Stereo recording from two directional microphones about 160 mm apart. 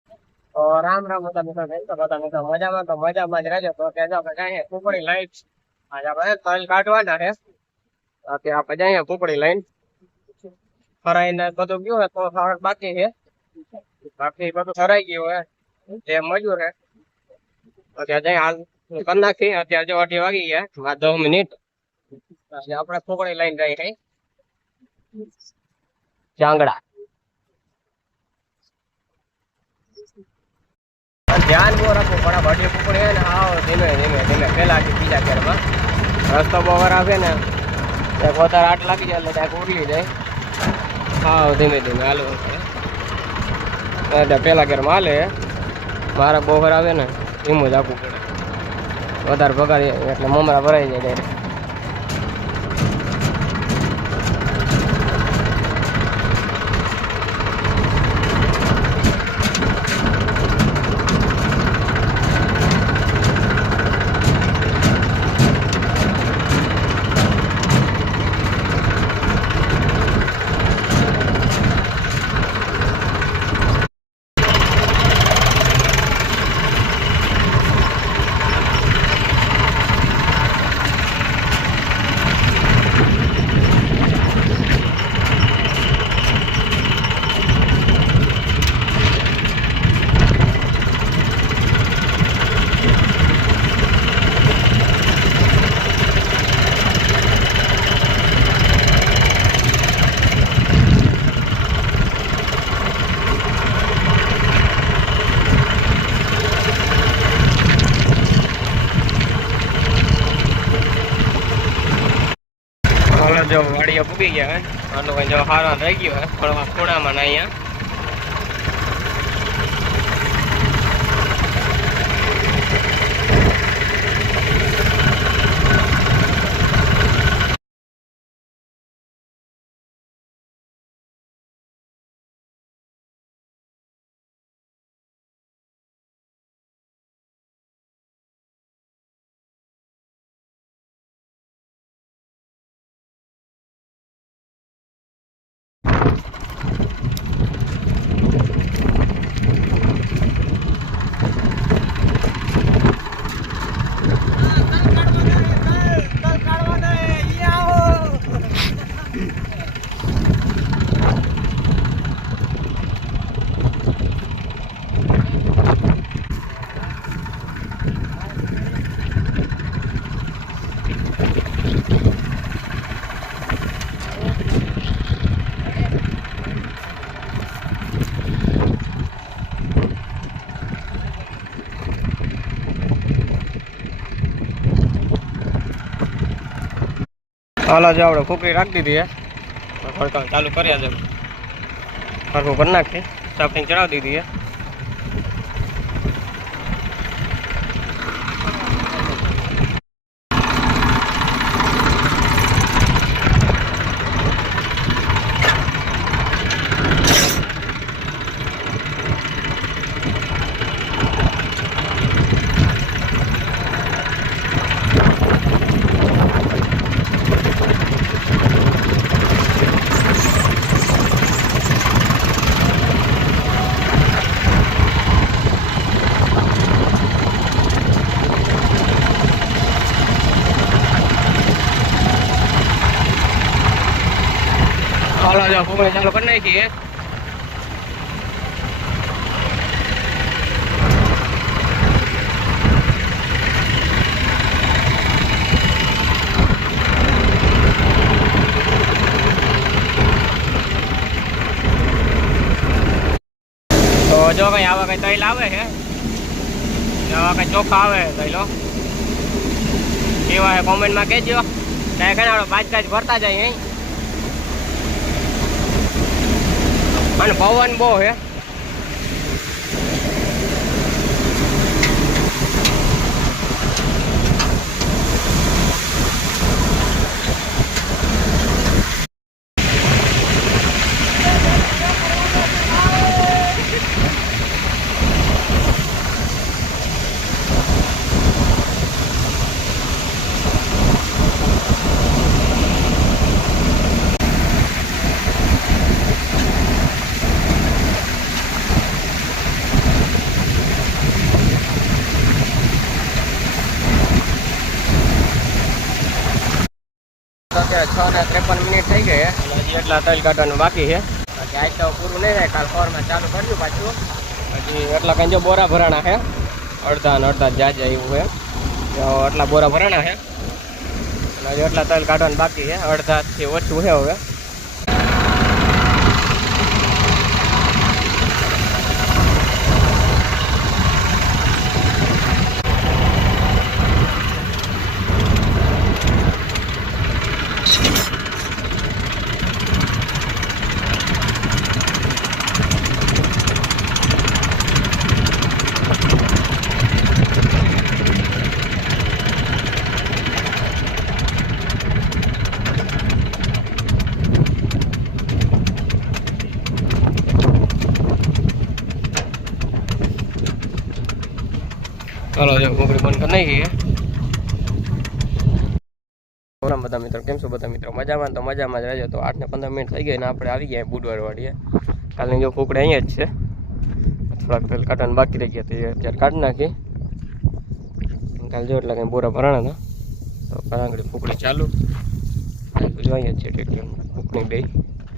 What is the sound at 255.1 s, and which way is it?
Speech, 5° right (ahead or behind).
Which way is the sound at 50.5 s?
15° right (ahead or behind).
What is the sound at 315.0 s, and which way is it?
Speech, 35° right (ahead or behind).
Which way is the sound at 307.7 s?
25° left (ahead or behind).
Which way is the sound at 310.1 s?
25° right (ahead or behind).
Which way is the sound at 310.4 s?
10° right (ahead or behind).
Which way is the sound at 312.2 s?
20° left (ahead or behind).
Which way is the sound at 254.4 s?
5° left (ahead or behind).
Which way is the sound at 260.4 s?
Centre (ahead or behind).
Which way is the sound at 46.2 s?
30° right (ahead or behind).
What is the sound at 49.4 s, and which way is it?
Speech, 30° right (ahead or behind).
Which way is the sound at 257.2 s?
Centre (ahead or behind).